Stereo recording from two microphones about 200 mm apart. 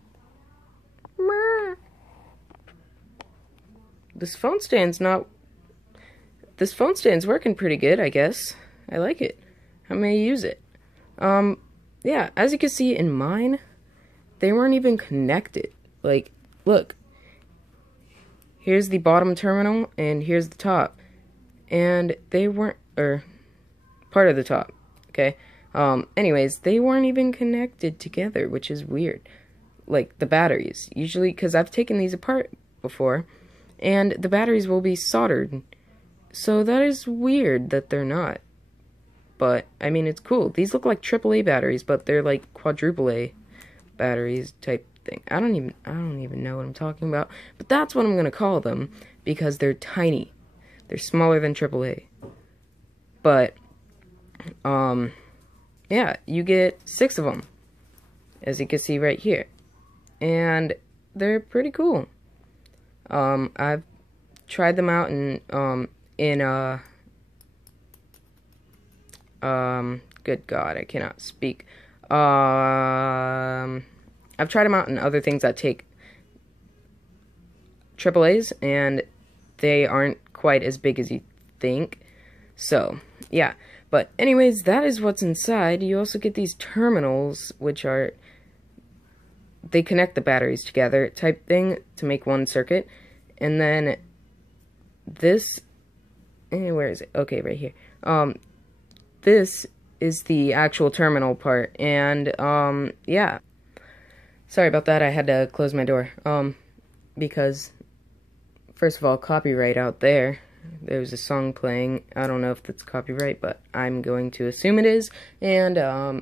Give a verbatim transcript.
Ma. This phone stand's not... This phone stand's working pretty good, I guess. I like it. How may I use it? Um, yeah, as you can see in mine, they weren't even connected. Like, look. Here's the bottom terminal, and here's the top. And they weren't... Or, part of the top. Okay? Um, anyways, they weren't even connected together, which is weird. Like, the batteries. Usually, because I've taken these apart before, and the batteries will be soldered. So that is weird that they're not. But, I mean, it's cool. These look like triple A batteries, but they're like quadruple A batteries type thing. I don't even, I don't even know what I'm talking about. But that's what I'm going to call them, because they're tiny. They're smaller than triple A. But, um, yeah, you get six of them, as you can see right here. And they're pretty cool. Um, I've tried them out in, um, in, uh, um, good God, I cannot speak. Um, I've tried them out in other things that take triple A's, and they aren't quite as big as you think. So, yeah. But anyways, that is what's inside. You also get these terminals, which are, they connect the batteries together type thing to make one circuit. And then this, eh, where is it? Okay, right here. Um, this is the actual terminal part. And, um, yeah. Sorry about that. I had to close my door. Um, because, first of all, copyright out there. There's a song playing. I don't know if that's copyright, but I'm going to assume it is. And, um,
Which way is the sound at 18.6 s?
Centre (ahead or behind).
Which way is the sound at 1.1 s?
15° left (ahead or behind).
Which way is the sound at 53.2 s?
5° left (ahead or behind).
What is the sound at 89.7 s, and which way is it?
Speech, 5° left (ahead or behind).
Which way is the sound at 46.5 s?
5° left (ahead or behind).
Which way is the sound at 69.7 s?
Centre (ahead or behind).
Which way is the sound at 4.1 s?
5° left (ahead or behind).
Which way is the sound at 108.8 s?
15° left (ahead or behind).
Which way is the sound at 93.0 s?
5° left (ahead or behind).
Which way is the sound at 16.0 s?
35° right (ahead or behind).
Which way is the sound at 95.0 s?
5° left (ahead or behind).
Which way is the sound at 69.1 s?
Centre (ahead or behind).